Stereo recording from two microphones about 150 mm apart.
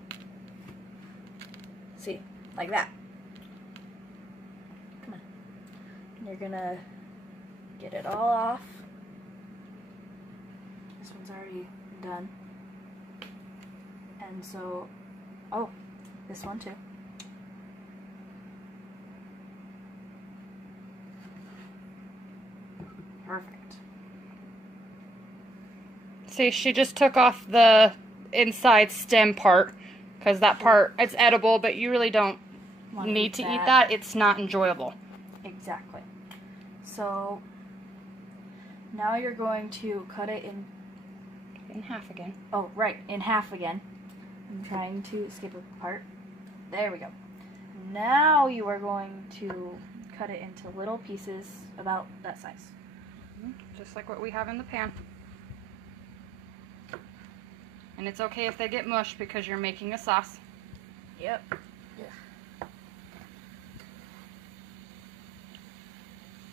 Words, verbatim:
See, like that. Come on. And you're gonna get it all off. This one's already done. And so, oh, this one too. Perfect. See, she just took off the inside stem part because that part, it's edible, but you really don't Want need to, to eat that. It's not enjoyable. Exactly. So now you're going to cut it in in half again. Oh, right, in half again. I'm trying to skip a part. There we go. Now you are going to cut it into little pieces about that size. Just like what we have in the pan. And it's okay if they get mush because you're making a sauce. Yep. Yeah.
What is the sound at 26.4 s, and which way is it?
Speech, centre (ahead or behind).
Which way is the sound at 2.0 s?
5° right (ahead or behind).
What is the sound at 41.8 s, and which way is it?
A woman's voice, centre (ahead or behind).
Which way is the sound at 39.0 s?
20° right (ahead or behind).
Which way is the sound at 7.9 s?
Centre (ahead or behind).